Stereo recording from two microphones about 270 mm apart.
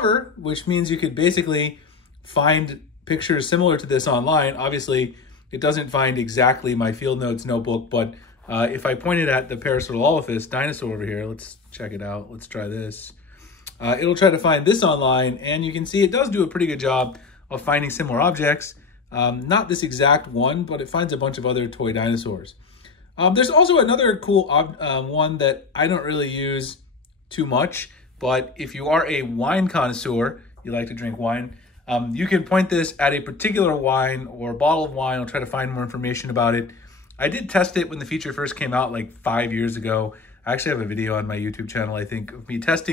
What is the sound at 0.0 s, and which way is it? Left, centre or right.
Speech, centre.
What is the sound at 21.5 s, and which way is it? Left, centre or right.
Speech, centre.